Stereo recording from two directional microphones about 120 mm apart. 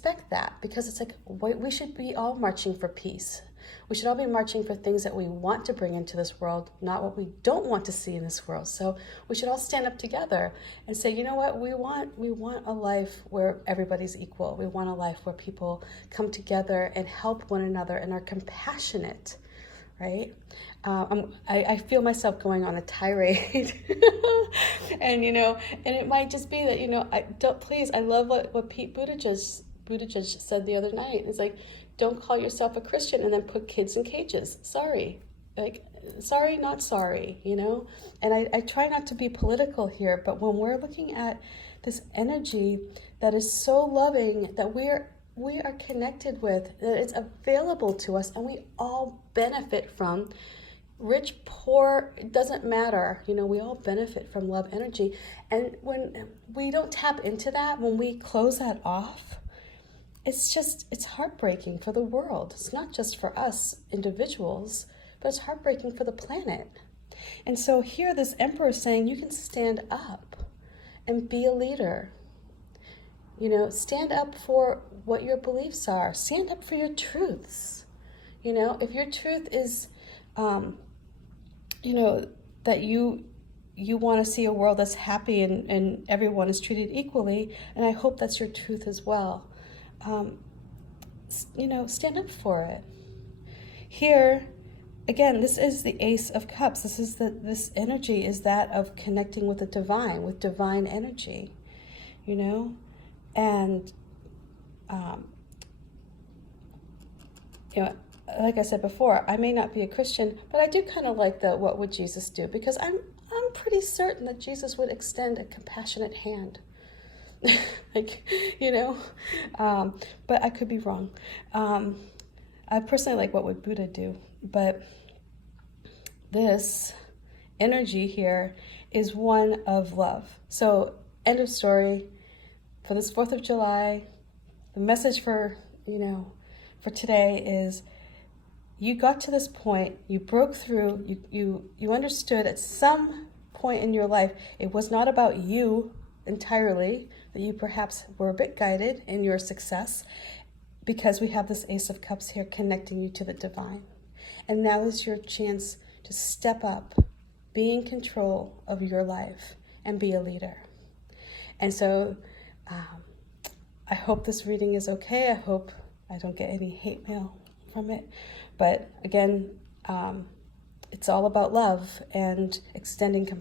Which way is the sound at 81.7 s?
45° left (ahead or behind).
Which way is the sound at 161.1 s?
35° left (ahead or behind).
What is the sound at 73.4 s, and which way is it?
A woman's voice, 35° left (ahead or behind).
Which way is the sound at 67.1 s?
50° left (ahead or behind).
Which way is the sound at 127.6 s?
50° left (ahead or behind).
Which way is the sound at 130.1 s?
50° left (ahead or behind).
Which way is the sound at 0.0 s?
35° left (ahead or behind).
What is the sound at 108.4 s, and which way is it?
A woman's voice, 50° left (ahead or behind).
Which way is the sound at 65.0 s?
40° left (ahead or behind).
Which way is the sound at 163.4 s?
45° left (ahead or behind).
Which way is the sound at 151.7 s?
40° left (ahead or behind).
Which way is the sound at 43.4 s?
45° left (ahead or behind).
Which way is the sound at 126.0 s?
55° left (ahead or behind).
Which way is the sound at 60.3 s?
50° left (ahead or behind).